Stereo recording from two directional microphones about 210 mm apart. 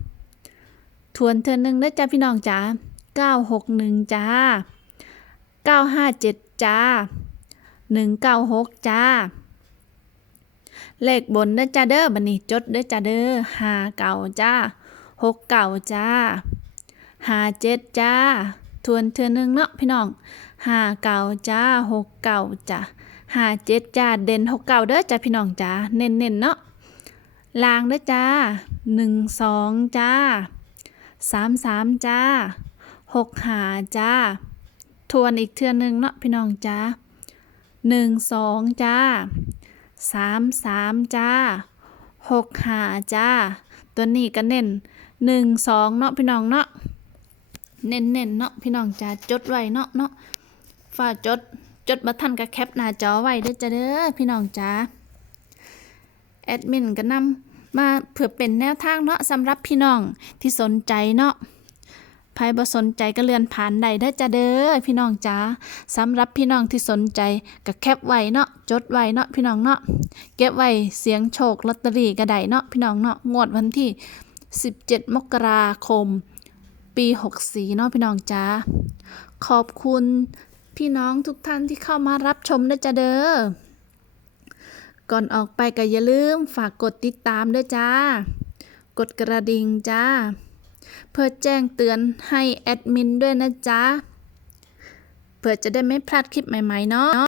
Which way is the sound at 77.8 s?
35° left (ahead or behind).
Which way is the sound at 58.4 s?
40° left (ahead or behind).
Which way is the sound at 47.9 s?
25° left (ahead or behind).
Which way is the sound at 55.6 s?
40° left (ahead or behind).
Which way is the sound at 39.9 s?
30° left (ahead or behind).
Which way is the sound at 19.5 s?
25° left (ahead or behind).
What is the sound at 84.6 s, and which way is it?
A woman's voice, 35° left (ahead or behind).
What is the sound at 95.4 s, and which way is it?
A woman's voice, 40° left (ahead or behind).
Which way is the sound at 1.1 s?
30° left (ahead or behind).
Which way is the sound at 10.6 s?
30° left (ahead or behind).